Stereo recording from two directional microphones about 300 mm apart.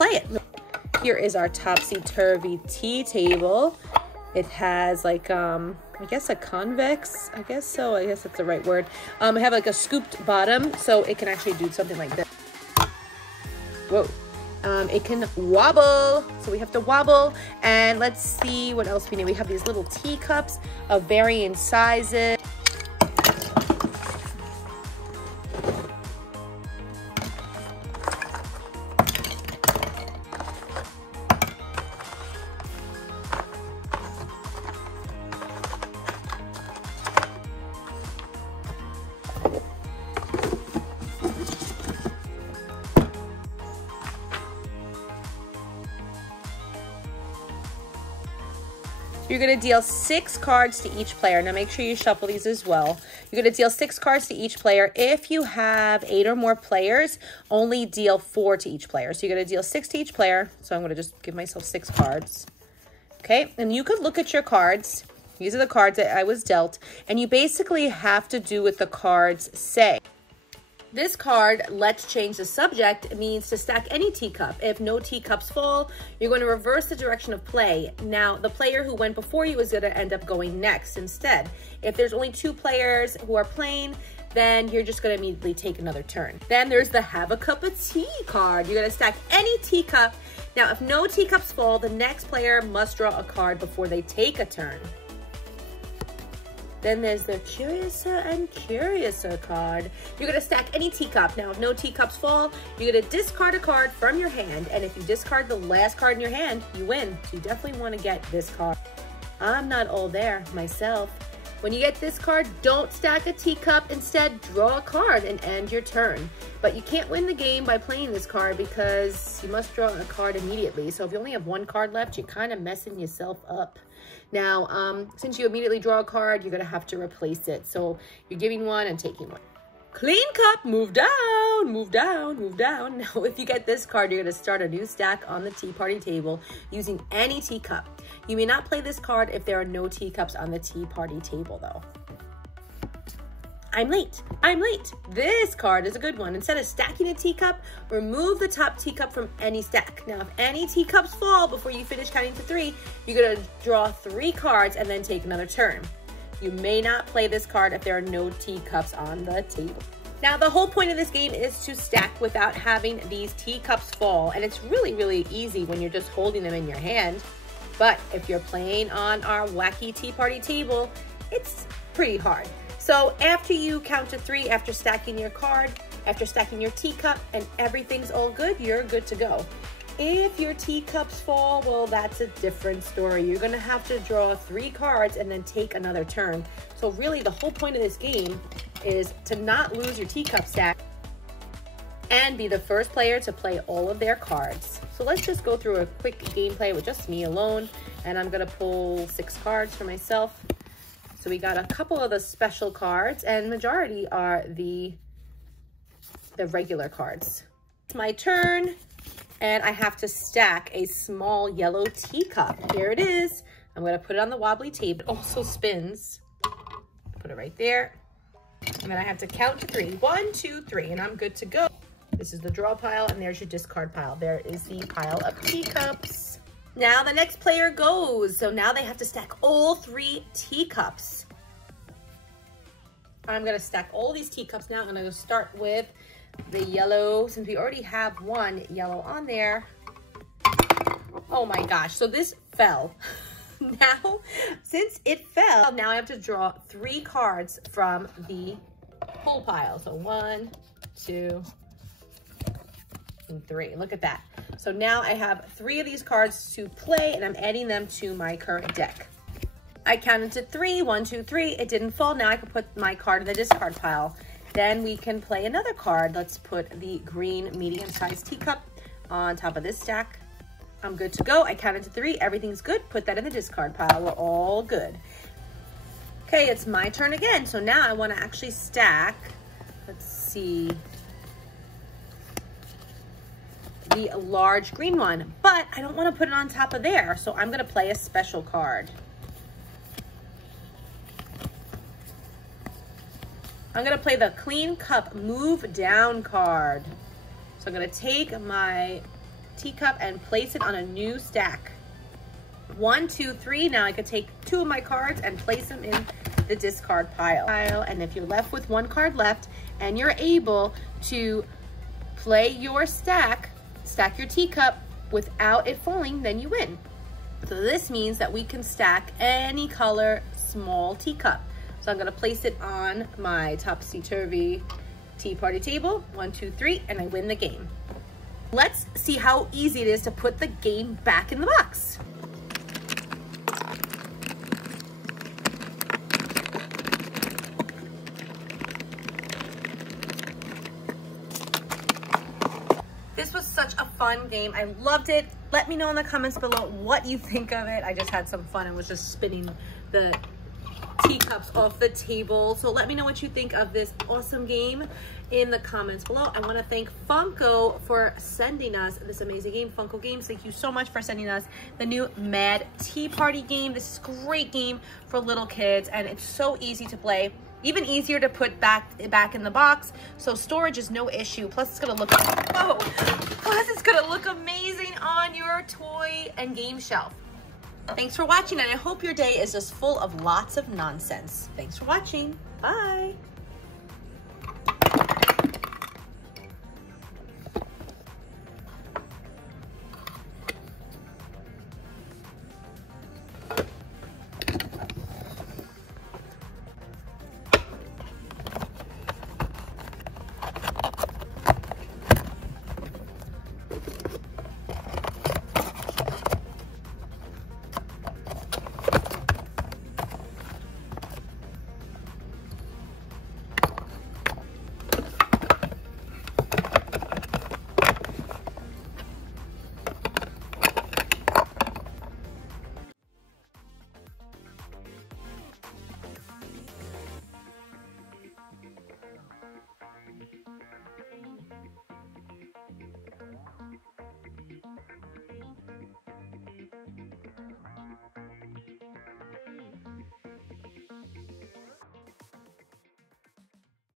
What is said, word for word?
play it. Here is our topsy-turvy tea table. It has like, um, I guess a convex, I guess so, I guess that's the right word. Um, I have like a scooped bottom, so it can actually do something like this. Whoa. Um, it can wobble, so we have to wobble. And let's see what else we need. We have these little teacups of varying sizes. You're going to deal six cards to each player. Now make sure you shuffle these as well. You're going to deal six cards to each player. If you have eight or more players, only deal four to each player. So you're going to deal six to each player. So I'm going to just give myself six cards. Okay, and you could look at your cards. These are the cards that I was dealt. And you basically have to do what the cards say. This card, let's change the subject, means to stack any teacup. If no teacups fall, you're going to reverse the direction of play. Now, the player who went before you is going to end up going next instead. If there's only two players who are playing, then you're just going to immediately take another turn. Then there's the have a cup of tea card. You're going to stack any teacup. Now, if no teacups fall, the next player must draw a card before they take a turn. Then there's the Curiouser and Curiouser card. You're going to stack any teacup. Now, if no teacups fall, you're going to discard a card from your hand. And if you discard the last card in your hand, you win. So you definitely want to get this card. I'm not all there myself. When you get this card, don't stack a teacup. Instead, draw a card and end your turn. But you can't win the game by playing this card because you must draw a card immediately. So if you only have one card left, you're kind of messing yourself up. Now, um, since you immediately draw a card, you're going to have to replace it. So you're giving one and taking one. Clean cup, move down, move down, move down. Now, if you get this card, you're going to start a new stack on the tea party table using any teacup. You may not play this card if there are no teacups on the tea party table, though. I'm late. I'm late. This card is a good one. Instead of stacking a teacup, remove the top teacup from any stack. Now, if any teacups fall before you finish counting to three, you're going to draw three cards and then take another turn. You may not play this card if there are no teacups on the table. Now, the whole point of this game is to stack without having these teacups fall. And it's really, really easy when you're just holding them in your hand. But if you're playing on our wacky tea party table, it's pretty hard. So after you count to three, after stacking your card, after stacking your teacup, and everything's all good, you're good to go. If your teacups fall, well, that's a different story. You're gonna have to draw three cards and then take another turn. So really the whole point of this game is to not lose your teacup stack and be the first player to play all of their cards. So let's just go through a quick gameplay with just me alone. And I'm gonna pull six cards for myself. So we got a couple of the special cards, and majority are the, the regular cards. It's my turn, and I have to stack a small yellow teacup. Here it is. I'm gonna put it on the wobbly tape. It also spins. Put it right there. And then I have to count to three. One, two, three, and I'm good to go. This is the draw pile, and there's your discard pile. There is the pile of teacups. Now the next player goes. So now they have to stack all three teacups. I'm gonna stack all these teacups now, and I'm gonna start with the yellow, since we already have one yellow on there. Oh my gosh, so this fell. Now, since it fell, now I have to draw three cards from the whole pile. So one, two, and three. Look at that. So now I have three of these cards to play, and I'm adding them to my current deck. I counted to three, one, two, three. It didn't fall. Now I can put my card in the discard pile. Then we can play another card. Let's put the green medium-sized teacup on top of this stack. I'm good to go. I counted to three. Everything's good. Put that in the discard pile. We're all good. Okay, it's my turn again. So now I want to actually stack, let's see, the large green one, but I don't want to put it on top of there. So I'm going to play a special card. I'm going to play the Clean Cup Move Down card. So I'm going to take my teacup and place it on a new stack. One, two, three. Now I could take two of my cards and place them in the discard pile. And if you're left with one card left and you're able to play your stack, stack your teacup without it falling, then you win. So this means that we can stack any color small teacup. So I'm gonna place it on my topsy-turvy tea party table. One, two, three, and I win the game. Let's see how easy it is to put the game back in the box. This was such a fun game. I loved it. Let me know in the comments below what you think of it. I just had some fun and was just spinning the teacups off the table. So let me know what you think of this awesome game in the comments below. I want to thank Funko for sending us this amazing game. Funko Games, thank you so much for sending us the new Mad Tea Party game. This is a great game for little kids, and it's so easy to play. Even easier to put back back in the box, so storage is no issue. Plus it's gonna look oh, plus it's gonna look amazing on your toy and game shelf. Thanks for watching, and I hope your day is just full of lots of nonsense. Thanks for watching. Bye.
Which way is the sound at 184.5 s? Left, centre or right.
Centre.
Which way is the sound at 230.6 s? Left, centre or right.
Centre.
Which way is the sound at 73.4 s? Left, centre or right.
Centre.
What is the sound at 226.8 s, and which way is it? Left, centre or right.
A woman's voice, centre.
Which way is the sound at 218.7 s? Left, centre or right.
Centre.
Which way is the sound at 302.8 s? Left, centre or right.
Centre.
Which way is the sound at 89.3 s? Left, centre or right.
Centre.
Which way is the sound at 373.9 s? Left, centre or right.
Centre.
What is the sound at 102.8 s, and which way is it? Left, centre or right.
Speech, left.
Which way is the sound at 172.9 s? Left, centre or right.
Centre.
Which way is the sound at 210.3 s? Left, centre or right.
Centre.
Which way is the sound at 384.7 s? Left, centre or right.
Centre.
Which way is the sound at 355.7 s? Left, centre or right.
Right.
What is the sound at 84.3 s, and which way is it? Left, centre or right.
Speech, left.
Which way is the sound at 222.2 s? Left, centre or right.
Centre.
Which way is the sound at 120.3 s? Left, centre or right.
Centre.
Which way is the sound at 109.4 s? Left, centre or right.
Centre.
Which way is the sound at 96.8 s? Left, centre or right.
Centre.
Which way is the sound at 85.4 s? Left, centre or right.
Centre.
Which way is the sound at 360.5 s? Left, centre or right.
Centre.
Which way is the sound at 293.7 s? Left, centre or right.
Centre.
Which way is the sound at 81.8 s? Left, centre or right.
Centre.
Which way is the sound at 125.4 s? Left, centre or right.
Centre.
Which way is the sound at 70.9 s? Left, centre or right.
Centre.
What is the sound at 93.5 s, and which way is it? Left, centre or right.
Speech, centre.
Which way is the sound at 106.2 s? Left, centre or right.
Centre.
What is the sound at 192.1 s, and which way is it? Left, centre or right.
A woman's voice, centre.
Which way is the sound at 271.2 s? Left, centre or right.
Centre.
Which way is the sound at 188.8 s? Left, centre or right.
Centre.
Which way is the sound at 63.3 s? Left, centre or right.
Centre.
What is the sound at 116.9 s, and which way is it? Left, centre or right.
Speech, centre.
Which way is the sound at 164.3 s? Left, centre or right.
Centre.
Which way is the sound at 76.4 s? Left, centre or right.
Left.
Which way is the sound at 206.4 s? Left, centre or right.
Centre.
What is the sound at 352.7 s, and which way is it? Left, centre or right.
Speech, right.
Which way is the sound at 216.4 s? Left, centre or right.
Centre.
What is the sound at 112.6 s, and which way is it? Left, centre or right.
Speech, left.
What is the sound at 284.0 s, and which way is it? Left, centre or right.
A woman's voice, centre.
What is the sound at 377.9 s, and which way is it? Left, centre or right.
A woman's voice, centre.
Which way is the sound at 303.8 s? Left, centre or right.
Centre.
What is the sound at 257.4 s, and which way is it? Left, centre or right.
Speech, centre.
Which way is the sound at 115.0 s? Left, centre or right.
Centre.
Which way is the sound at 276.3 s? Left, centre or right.
Centre.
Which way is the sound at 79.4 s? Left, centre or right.
Centre.